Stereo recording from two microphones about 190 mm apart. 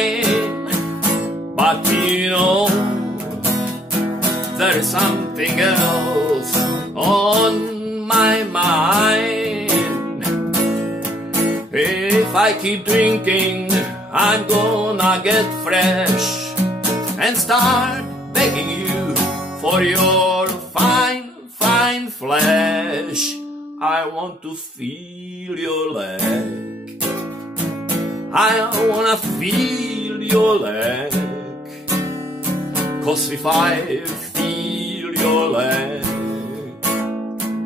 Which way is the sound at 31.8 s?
15° right (ahead or behind).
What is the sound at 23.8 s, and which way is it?
Speech, 5° right (ahead or behind).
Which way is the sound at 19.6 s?
Centre (ahead or behind).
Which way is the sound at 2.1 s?
5° right (ahead or behind).